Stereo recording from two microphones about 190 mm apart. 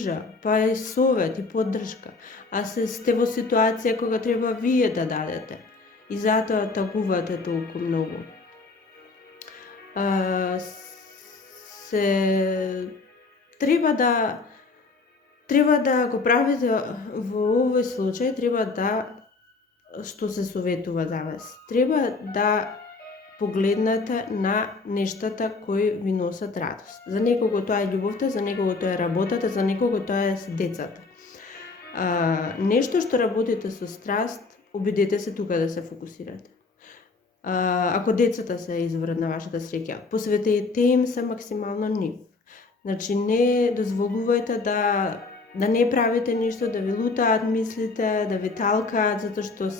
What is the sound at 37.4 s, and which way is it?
Speech, 45° left (ahead or behind).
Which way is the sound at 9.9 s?
45° left (ahead or behind).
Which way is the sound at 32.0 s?
45° left (ahead or behind).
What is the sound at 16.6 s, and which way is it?
Speech, 45° left (ahead or behind).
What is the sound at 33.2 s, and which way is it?
Speech, 45° left (ahead or behind).